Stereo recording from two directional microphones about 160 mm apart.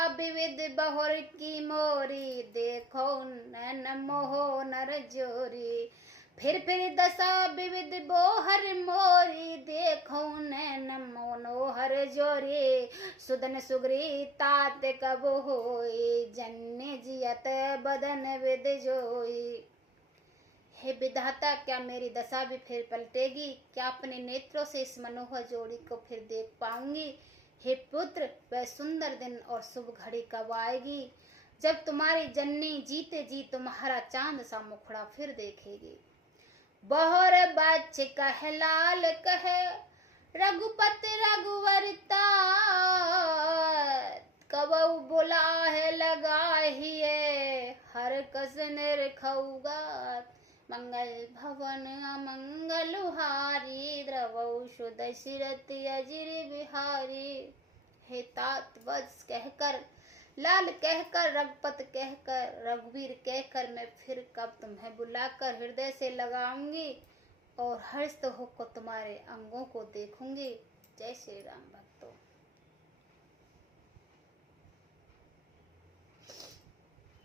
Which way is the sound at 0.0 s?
20° right (ahead or behind).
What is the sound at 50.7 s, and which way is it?
Speech, 20° right (ahead or behind).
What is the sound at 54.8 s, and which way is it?
Child singing, 20° right (ahead or behind).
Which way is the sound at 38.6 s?
20° right (ahead or behind).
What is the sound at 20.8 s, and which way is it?
A woman's voice, 20° right (ahead or behind).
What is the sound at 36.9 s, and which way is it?
A woman's voice, 20° right (ahead or behind).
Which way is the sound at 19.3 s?
20° right (ahead or behind).